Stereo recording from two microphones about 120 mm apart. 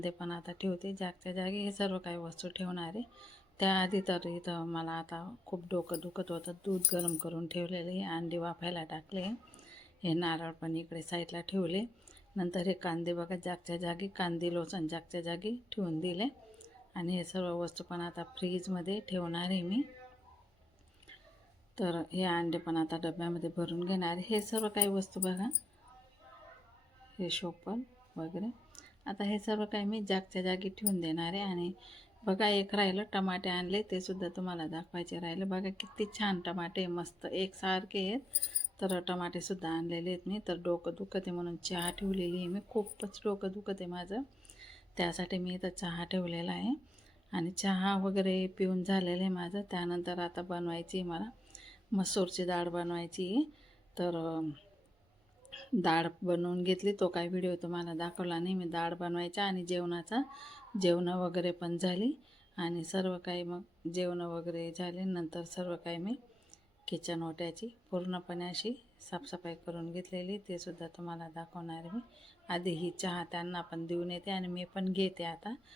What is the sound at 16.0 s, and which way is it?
Speech, 20° left (ahead or behind).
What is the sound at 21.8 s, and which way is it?
A woman's voice, 10° left (ahead or behind).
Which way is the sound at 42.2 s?
5° left (ahead or behind).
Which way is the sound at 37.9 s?
5° left (ahead or behind).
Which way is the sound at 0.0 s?
5° left (ahead or behind).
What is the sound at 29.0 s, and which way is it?
A woman's voice, 10° left (ahead or behind).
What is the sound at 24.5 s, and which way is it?
A woman's voice, 15° left (ahead or behind).